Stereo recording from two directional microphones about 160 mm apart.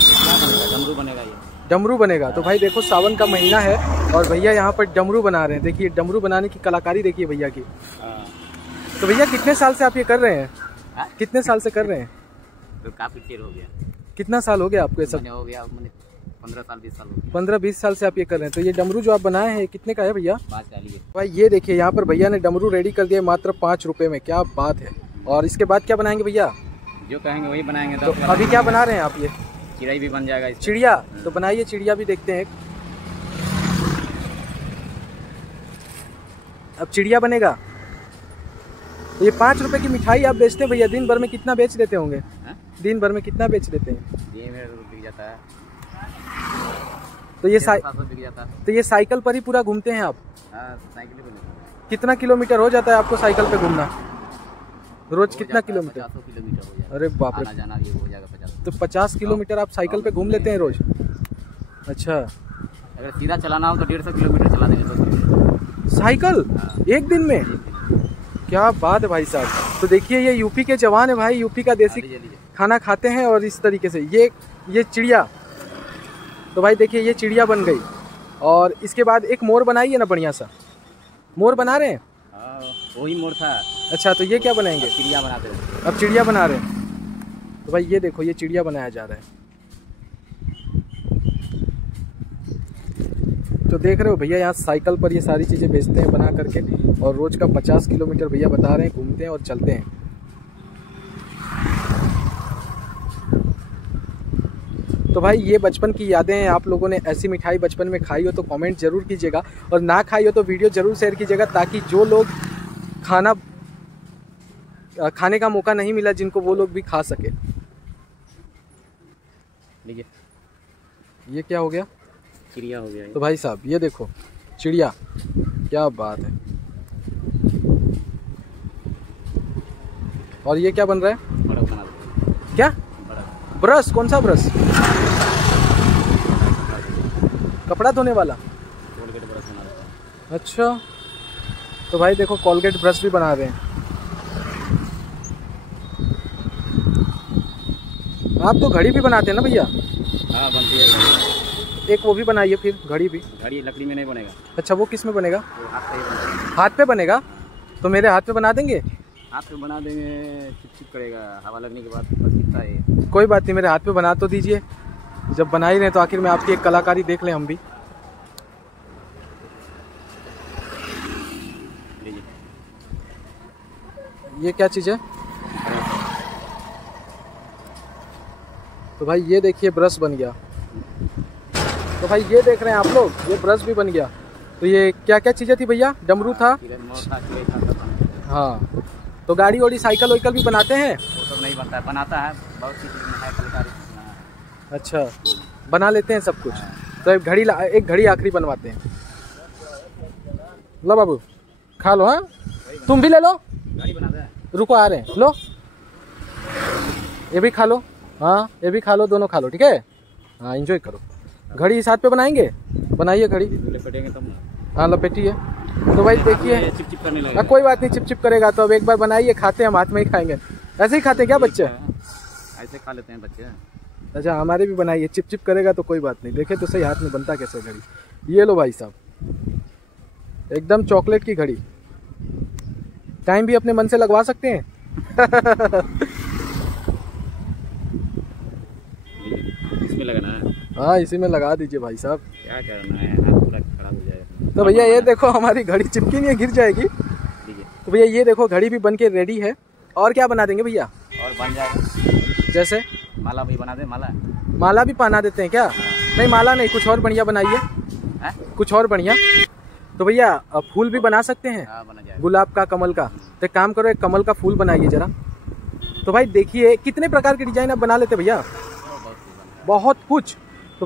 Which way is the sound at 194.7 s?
5° right (ahead or behind).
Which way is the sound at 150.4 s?
45° right (ahead or behind).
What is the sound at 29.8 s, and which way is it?
Speech, 90° right.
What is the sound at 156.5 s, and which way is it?
Speech, 5° right (ahead or behind).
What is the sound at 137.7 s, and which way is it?
Speech, centre (ahead or behind).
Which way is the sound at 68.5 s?
5° right (ahead or behind).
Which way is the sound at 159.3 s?
25° right (ahead or behind).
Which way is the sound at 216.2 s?
35° right (ahead or behind).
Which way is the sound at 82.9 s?
45° right (ahead or behind).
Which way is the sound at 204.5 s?
25° right (ahead or behind).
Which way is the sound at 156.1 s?
15° left (ahead or behind).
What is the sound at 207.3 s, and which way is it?
Speech, 15° right (ahead or behind).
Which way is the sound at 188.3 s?
5° right (ahead or behind).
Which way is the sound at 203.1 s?
15° right (ahead or behind).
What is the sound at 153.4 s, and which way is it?
Speech, 45° right (ahead or behind).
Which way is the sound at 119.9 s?
90° right.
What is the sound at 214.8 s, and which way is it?
Speech, 5° right (ahead or behind).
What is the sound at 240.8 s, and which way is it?
Speech, 5° right (ahead or behind).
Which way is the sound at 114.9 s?
Centre (ahead or behind).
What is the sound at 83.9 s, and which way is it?
Speech, 5° right (ahead or behind).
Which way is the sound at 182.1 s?
5° right (ahead or behind).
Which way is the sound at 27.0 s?
90° right.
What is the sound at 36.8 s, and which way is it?
Speech, centre (ahead or behind).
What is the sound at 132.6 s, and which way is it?
Speech, 10° right (ahead or behind).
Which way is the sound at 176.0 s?
10° left (ahead or behind).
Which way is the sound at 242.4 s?
60° right (ahead or behind).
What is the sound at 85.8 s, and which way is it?
Speech, centre (ahead or behind).